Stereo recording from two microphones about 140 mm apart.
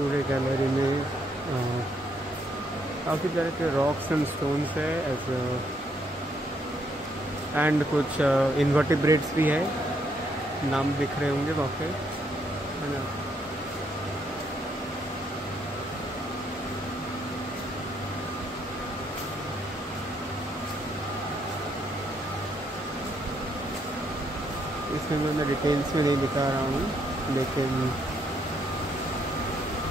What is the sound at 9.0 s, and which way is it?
Speech, 20° right (ahead or behind).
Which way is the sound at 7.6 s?
15° right (ahead or behind).